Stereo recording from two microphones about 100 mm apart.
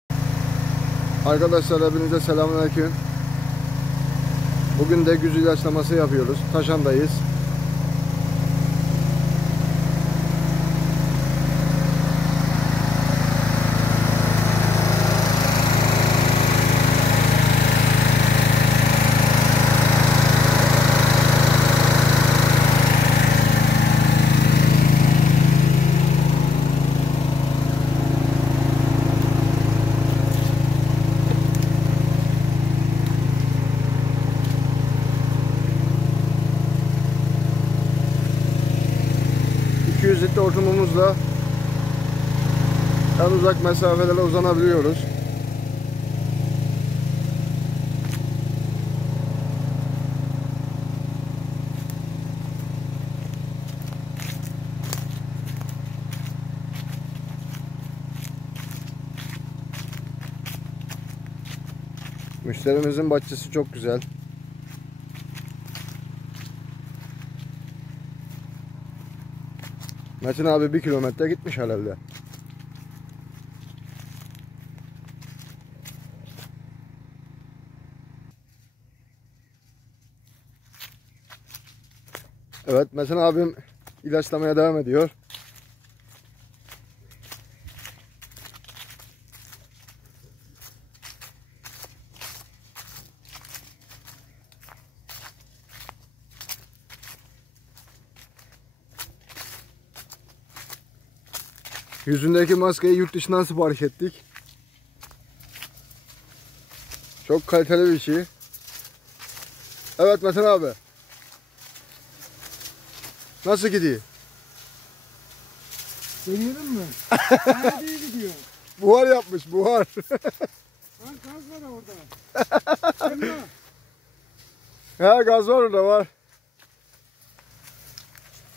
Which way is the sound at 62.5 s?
20° left (ahead or behind).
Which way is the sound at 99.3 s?
10° left (ahead or behind).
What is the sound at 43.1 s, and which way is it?
Speech, 20° left (ahead or behind).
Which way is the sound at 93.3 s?
5° left (ahead or behind).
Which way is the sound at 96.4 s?
15° left (ahead or behind).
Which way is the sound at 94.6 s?
15° left (ahead or behind).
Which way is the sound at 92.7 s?
20° left (ahead or behind).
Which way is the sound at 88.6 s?
10° left (ahead or behind).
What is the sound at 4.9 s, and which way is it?
Speech, 10° left (ahead or behind).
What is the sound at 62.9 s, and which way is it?
Speech, 20° left (ahead or behind).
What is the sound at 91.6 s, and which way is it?
Walk, 20° left (ahead or behind).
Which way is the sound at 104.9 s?
5° left (ahead or behind).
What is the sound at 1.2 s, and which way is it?
Speech, 5° left (ahead or behind).